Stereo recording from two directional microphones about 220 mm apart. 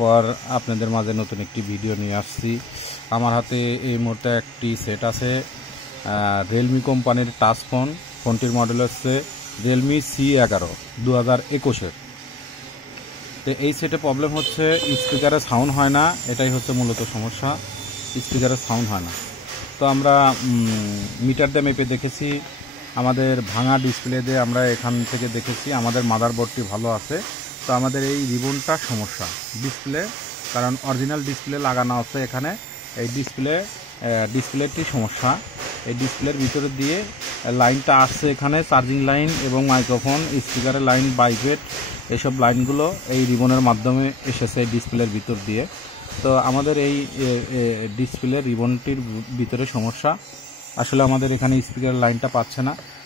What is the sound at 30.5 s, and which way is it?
Speech, 5° left (ahead or behind).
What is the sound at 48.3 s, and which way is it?
Speech, 30° left (ahead or behind).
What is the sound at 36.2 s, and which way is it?
Speech, 30° left (ahead or behind).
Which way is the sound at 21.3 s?
30° left (ahead or behind).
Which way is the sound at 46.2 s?
25° left (ahead or behind).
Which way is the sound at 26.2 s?
10° left (ahead or behind).